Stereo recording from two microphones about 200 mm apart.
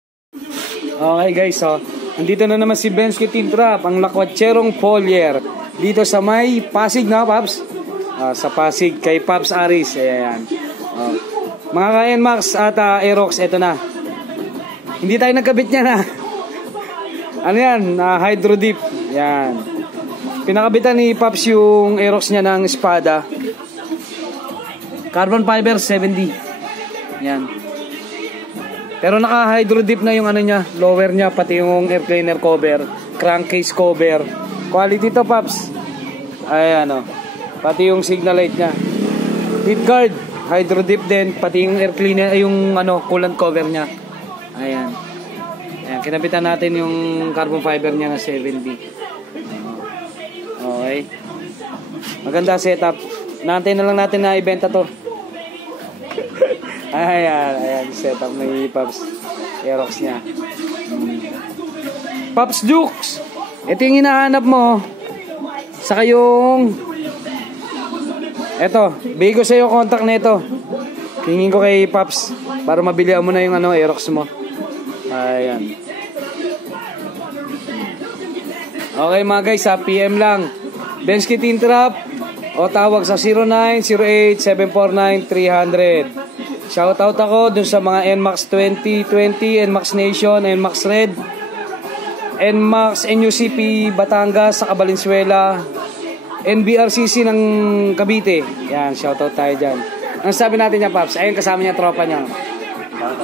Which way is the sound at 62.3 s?
5° left (ahead or behind).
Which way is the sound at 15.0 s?
5° right (ahead or behind).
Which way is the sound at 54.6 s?
15° right (ahead or behind).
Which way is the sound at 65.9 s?
5° left (ahead or behind).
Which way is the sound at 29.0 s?
Centre (ahead or behind).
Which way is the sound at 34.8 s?
25° right (ahead or behind).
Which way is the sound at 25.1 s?
5° left (ahead or behind).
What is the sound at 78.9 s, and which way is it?
Speech, 5° right (ahead or behind).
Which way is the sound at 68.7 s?
Centre (ahead or behind).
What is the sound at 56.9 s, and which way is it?
Speech, 5° right (ahead or behind).